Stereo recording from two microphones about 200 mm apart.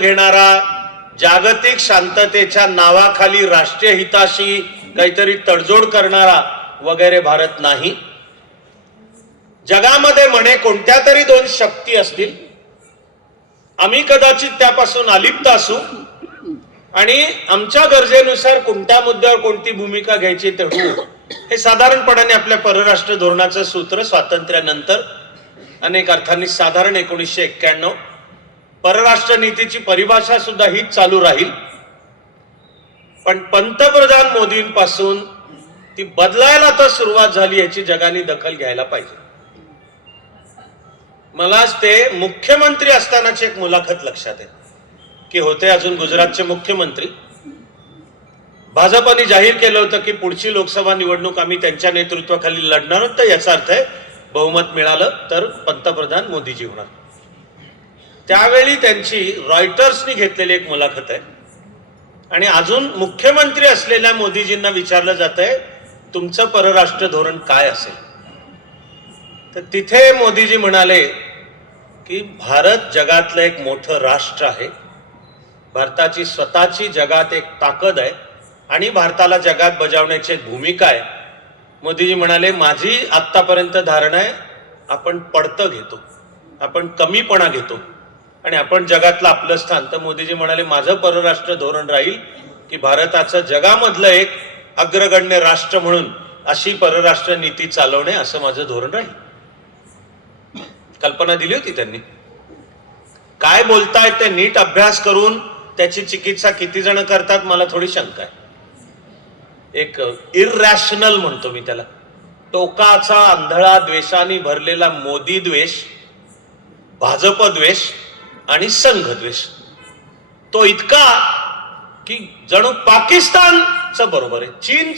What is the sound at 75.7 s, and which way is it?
A man's voice, 40° right (ahead or behind).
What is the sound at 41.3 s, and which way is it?
A man's voice, 40° right (ahead or behind).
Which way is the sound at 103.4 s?
40° right (ahead or behind).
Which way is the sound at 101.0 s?
40° right (ahead or behind).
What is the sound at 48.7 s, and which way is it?
A man's voice, 40° right (ahead or behind).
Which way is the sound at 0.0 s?
40° right (ahead or behind).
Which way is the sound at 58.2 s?
40° right (ahead or behind).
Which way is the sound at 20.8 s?
45° right (ahead or behind).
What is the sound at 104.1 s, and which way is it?
A man's voice, 40° right (ahead or behind).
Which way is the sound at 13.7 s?
40° right (ahead or behind).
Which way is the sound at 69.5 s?
35° right (ahead or behind).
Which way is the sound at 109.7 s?
40° right (ahead or behind).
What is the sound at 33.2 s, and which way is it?
Speech, 35° right (ahead or behind).